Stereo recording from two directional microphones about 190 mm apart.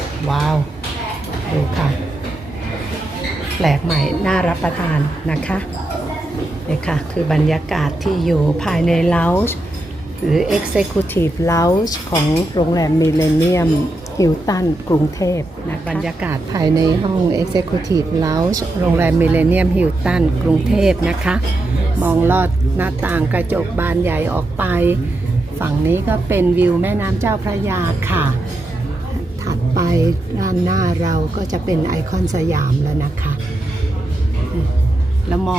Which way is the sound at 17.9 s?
20° right (ahead or behind).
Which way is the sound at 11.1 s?
15° left (ahead or behind).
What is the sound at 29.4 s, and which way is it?
Speech, 15° right (ahead or behind).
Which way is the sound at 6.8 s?
5° left (ahead or behind).